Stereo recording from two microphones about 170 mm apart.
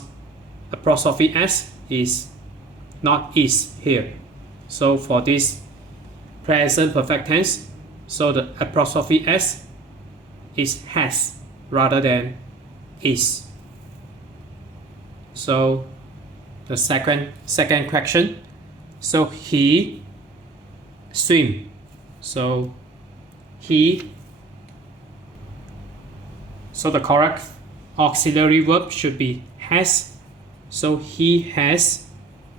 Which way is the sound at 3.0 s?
30° right (ahead or behind).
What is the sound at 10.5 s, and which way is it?
Speech, 30° right (ahead or behind).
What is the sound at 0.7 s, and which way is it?
Speech, 30° right (ahead or behind).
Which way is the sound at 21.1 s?
25° right (ahead or behind).